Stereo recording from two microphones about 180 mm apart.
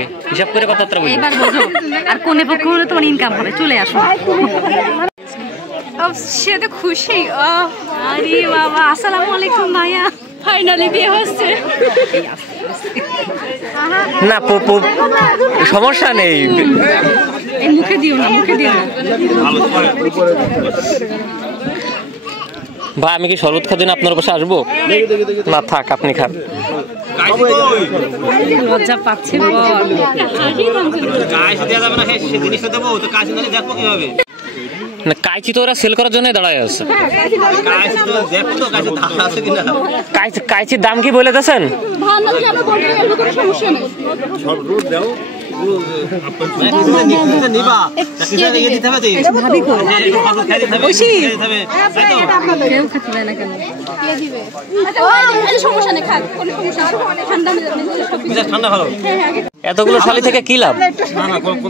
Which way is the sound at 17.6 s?
65° right (ahead or behind).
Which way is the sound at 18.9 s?
60° left (ahead or behind).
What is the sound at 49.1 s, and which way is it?
Speech, 50° right (ahead or behind).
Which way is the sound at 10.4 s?
35° right (ahead or behind).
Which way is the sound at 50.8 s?
50° right (ahead or behind).